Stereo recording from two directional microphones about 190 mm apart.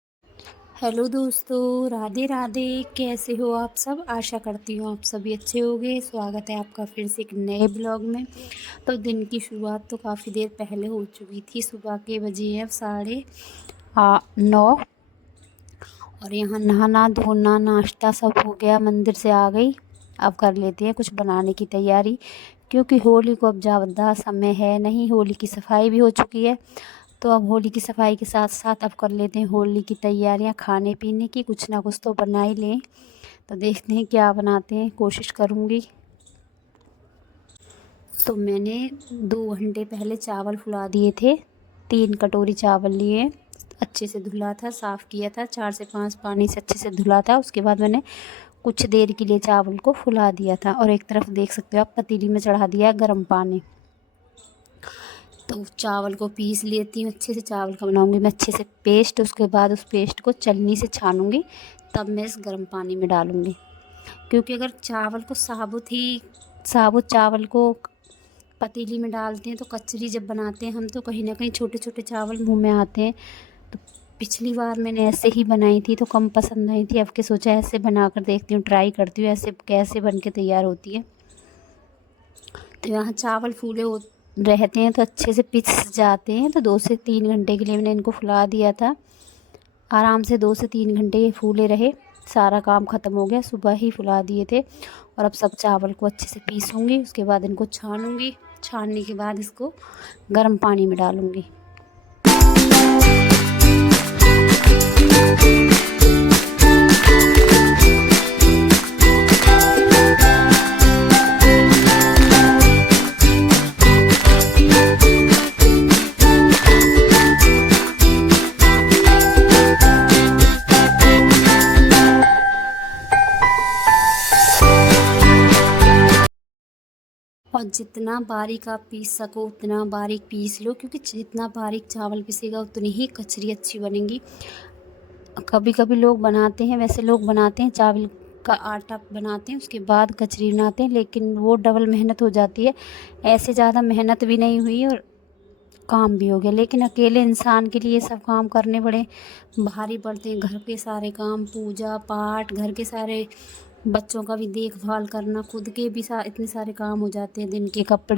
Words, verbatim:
Hello दोस्तों, राधे राधे। कैसे हो आप सब? आशा करती हूँ आप सभी अच्छे होंगे। स्वागत है आपका फिर से एक नए ब्लॉग में। तो दिन की शुरुआत तो काफ़ी देर पहले हो चुकी थी। सुबह के बजे हैं साढ़े नौ और यहाँ नहाना धोना नाश्ता सब हो गया। मंदिर से आ गई, अब कर लेते हैं कुछ बनाने की तैयारी, क्योंकि होली को अब ज़्यादा समय है नहीं। होली की सफाई भी हो चुकी है, तो अब होली की सफाई के साथ साथ अब कर लेते हैं होली की तैयारियां। खाने पीने की कुछ ना कुछ तो बना ही लें। तो देखते हैं क्या बनाते हैं, कोशिश करूँगी। तो मैंने दो घंटे पहले चावल फुला दिए थे। तीन कटोरी चावल लिए, अच्छे से धुला था, साफ़ किया था, चार से पाँच पानी से अच्छे से धुला था। उसके बाद मैंने कुछ देर के लिए चावल को फुला दिया था और एक तरफ देख सकते हो आप पतीली में चढ़ा दिया गर्म पानी। तो चावल को पीस लेती हूँ अच्छे से। चावल का बनाऊँगी मैं अच्छे से पेस्ट। उसके बाद उस पेस्ट को छलनी से छानूँगी, तब मैं इस गर्म पानी में डालूँगी। क्योंकि अगर चावल को साबुत ही साबुत चावल को पतीली में डालते हैं तो कचरी जब बनाते हैं हम, तो कहीं ना कहीं छोटे छोटे चावल मुँह में आते हैं। तो पिछली बार मैंने ऐसे ही बनाई थी तो कम पसंद आई थी। अब के सोचा ऐसे बना कर देखती हूँ, ट्राई करती हूँ ऐसे कैसे बन के तैयार होती है। तो यहाँ चावल फूले हो रहते हैं तो अच्छे से पिस जाते हैं। तो दो से तीन घंटे के लिए मैंने इनको फुला दिया था। आराम से दो से तीन घंटे ये फूले रहे। सारा काम ख़त्म हो गया, सुबह ही फुला दिए थे। और अब सब चावल को अच्छे से पीसूँगी, उसके बाद इनको छानूँगी। छानने के बाद इसको गर्म पानी में डालूँगी। और जितना बारीक आप पीस सको उतना बारीक पीस लो, क्योंकि जितना बारीक चावल पिसेगा उतनी ही कचरी अच्छी बनेगी। कभी कभी लोग बनाते हैं, वैसे लोग बनाते हैं चावल का आटा बनाते हैं उसके बाद कचरी बनाते हैं, लेकिन वो डबल मेहनत हो जाती है। ऐसे ज़्यादा मेहनत भी नहीं हुई और काम भी हो गया। लेकिन अकेले इंसान के लिए सब काम करने बड़े भारी पड़ते हैं। घर के सारे काम, पूजा पाठ, घर के सारे बच्चों का भी देखभाल करना, खुद के भी सा इतने सारे काम हो जाते हैं। दिन के कपड़े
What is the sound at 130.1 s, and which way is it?
A woman's voice, 50° left (ahead or behind).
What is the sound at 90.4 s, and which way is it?
A woman's voice, 50° left (ahead or behind).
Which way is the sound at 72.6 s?
50° left (ahead or behind).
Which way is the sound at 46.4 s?
50° left (ahead or behind).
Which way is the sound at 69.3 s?
50° left (ahead or behind).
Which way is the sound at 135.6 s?
50° left (ahead or behind).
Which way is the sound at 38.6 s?
50° left (ahead or behind).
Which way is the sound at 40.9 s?
50° left (ahead or behind).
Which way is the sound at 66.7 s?
50° left (ahead or behind).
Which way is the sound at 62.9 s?
50° left (ahead or behind).